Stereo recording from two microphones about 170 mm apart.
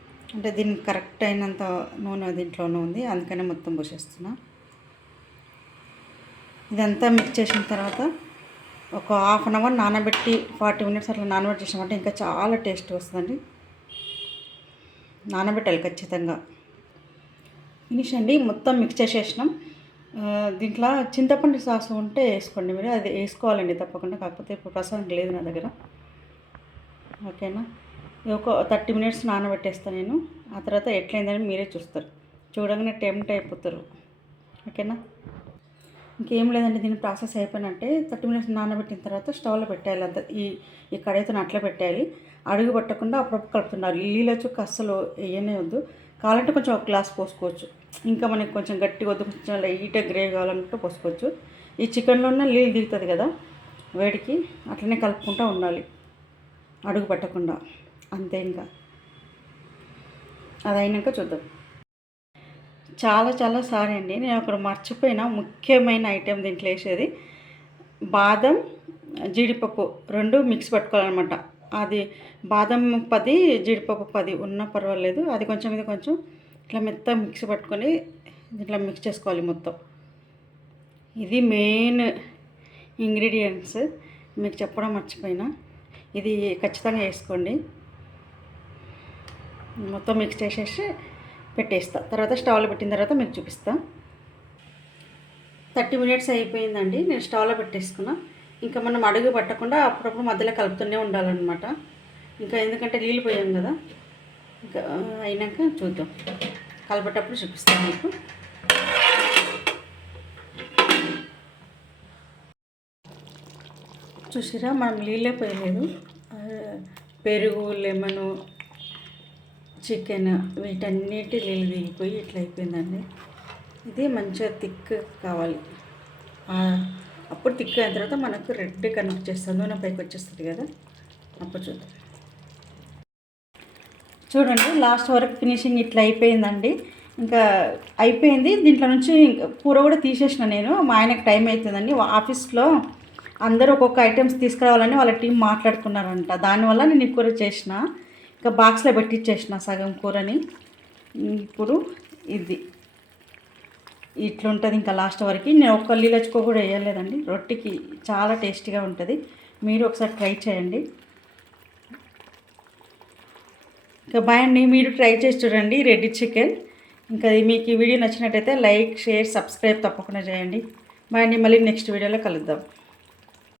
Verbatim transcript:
అంటే దీనికి కరెక్ట్ అయినంత నూనె దీంట్లోనే ఉంది, అందుకనే మొత్తం పోసేస్తున్నా. ఇదంతా మిక్స్ చేసిన తర్వాత ఒక హాఫ్ అన్ అవర్ నానబెట్టి ఫార్టీ మినిట్స్ అట్లా నానబెట్టి చేసామంటే ఇంకా చాలా టేస్ట్ వస్తుందండి. నానబెట్టాలి ఖచ్చితంగా. ఫినిష్ అండి, మొత్తం మిక్స్ చేసేసినాం. దీంట్లో చింతపండు సాసు ఉంటే వేసుకోండి, మీరు అది వేసుకోవాలండి తప్పకుండా. కాకపోతే ఇప్పుడు ప్రసాదం లేదు నా దగ్గర. ఓకేనా, ఒక థర్టీ మినిట్స్ నానబెట్టేస్తాను నేను. ఆ తర్వాత ఎట్లయిందని మీరే చూస్తారు, చూడగానే టెంప్ట్ అయిపోతారు. ఓకేనా, ఇంకేం లేదండి, దీని ప్రాసెస్ అయిపోయినట్టే. థర్టీ మినిట్స్ నానబెట్టిన తర్వాత స్టవ్లో పెట్టేయాలి. అంత ఈ ఈ కడాయితో అట్లా పెట్టేయాలి. అడుగు పట్టకుండా అప్పుడప్పుడు కలుపుతున్నారు. నీళ్ళ చుక్క అస్సలు వేయనే వద్దు. కావాలంటే కొంచెం ఒక గ్లాస్ పోసుకోవచ్చు, ఇంకా మనకి కొంచెం గట్టి వద్దు, కొంచెం లైట్గా గ్రేవీ కావాలనుకుంటే పోసుకోవచ్చు. ఈ చికెన్లోనే నీళ్ళు దిగుతుంది కదా వేడికి, అట్లనే కలుపుకుంటూ ఉండాలి అడుగు పట్టకుండా. అంతే, ఇంకా అది అయినాక చూద్దాం. చాలా చాలా సారీ అండి, నేను అక్కడ మర్చిపోయిన ముఖ్యమైన ఐటెం దీంట్లో వేసేది బాదం జీడిపప్పు రెండు మిక్స్ పెట్టుకోవాలన్నమాట. అది బాదం పది జీడిపప్పు పది ఉన్నా పర్వాలేదు, అది కొంచెం ఇది కొంచెం ఇట్లా మెత్తగా మిక్స్ పట్టుకొని ఇట్లా మిక్స్ చేసుకోవాలి మొత్తం. ఇది మెయిన్ ఇంగ్రీడియంట్స్, మీకు చెప్పడం మర్చిపోయినా. ఇది ఖచ్చితంగా వేసుకోండి. మొత్తం మిక్స్ చేసేసి పెట్టేస్తా. తర్వాత స్టవ్లో పెట్టిన తర్వాత మీకు చూపిస్తా. థర్టీ మినిట్స్ అయిపోయిందండి, నేను స్టవ్లో పెట్టేసుకున్నా. ఇంకా మనం అడుగు పట్టకుండా అప్పుడప్పుడు మధ్యలో కలుపుతూనే ఉండాలన్నమాట. ఇంకా ఎందుకంటే నీళ్ళు పోయాం కదా, ఇంకా అయినాక చూద్దాం. కలపేటప్పుడు చూపిస్తాను మీకు. చూసిరా, మనం నీళ్ళే పోయలేదు. పెరుగు, లెమను, చికెన్ వీటన్నిటి నీళ్ళు దిగిపోయి ఇట్లా అయిపోయిందండి. ఇది మంచిగా థిక్ కావాలి. అప్పుడు థిక్ అయిన తర్వాత మనకు రెడ్ కనెక్ట్ చేస్తుంది, నూనె పైకి వచ్చేస్తుంది కదా, అప్పుడు చూద్దాం. చూడండి, లాస్ట్ వరకు ఫినిషింగ్ ఇట్లా అయిపోయిందండి. ఇంకా అయిపోయింది. దీంట్లో నుంచి కూర కూడా తీసేసిన నేను. మా ఆయనకు టైం అవుతుందండి. ఆఫీస్లో అందరూ ఒక్కొక్క ఐటమ్స్ తీసుకురావాలని వాళ్ళ టీం మాట్లాడుకున్నారంట. దానివల్ల నేను ఈ కూర చేసిన. ఇంకా బాక్స్లో పెట్టిచ్చేసిన సగం కూరని. ఇప్పుడు ఇది ఇట్లుంటుంది ఇంకా లాస్ట్ వరకు. నేను ఒక్క లీలచుకో కూడా వేయలేదండి. రొట్టెకి చాలా టేస్టీగా ఉంటుంది, మీరు ఒకసారి ట్రై చేయండి. ఇంకా బాయ్ అండి, మీరు ట్రై చేసి చూడండి రెడ్ చికెన్. ఇంకా మీకు ఈ వీడియో నచ్చినట్టయితే లైక్, షేర్, సబ్స్క్రైబ్ తప్పకుండా చేయండి. బాయ్ అండి, మళ్ళీ నెక్స్ట్ వీడియోలో కలుద్దాం.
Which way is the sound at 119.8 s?
Centre (ahead or behind).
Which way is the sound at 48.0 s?
5° right (ahead or behind).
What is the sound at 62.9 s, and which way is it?
A woman's voice, centre (ahead or behind).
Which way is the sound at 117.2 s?
Centre (ahead or behind).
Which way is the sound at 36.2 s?
10° right (ahead or behind).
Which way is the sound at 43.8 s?
10° right (ahead or behind).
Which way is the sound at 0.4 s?
5° right (ahead or behind).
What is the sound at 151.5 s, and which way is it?
Speech, 10° left (ahead or behind).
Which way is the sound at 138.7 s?
20° left (ahead or behind).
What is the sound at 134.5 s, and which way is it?
Speech, 20° left (ahead or behind).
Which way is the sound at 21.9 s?
Centre (ahead or behind).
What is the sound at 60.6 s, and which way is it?
A woman's voice, 10° right (ahead or behind).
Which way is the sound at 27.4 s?
Centre (ahead or behind).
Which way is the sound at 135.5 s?
Centre (ahead or behind).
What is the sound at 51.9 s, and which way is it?
A woman's voice, 10° right (ahead or behind).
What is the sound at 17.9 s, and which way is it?
Speech, centre (ahead or behind).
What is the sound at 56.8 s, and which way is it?
A woman's voice, 10° right (ahead or behind).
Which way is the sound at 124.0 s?
Centre (ahead or behind).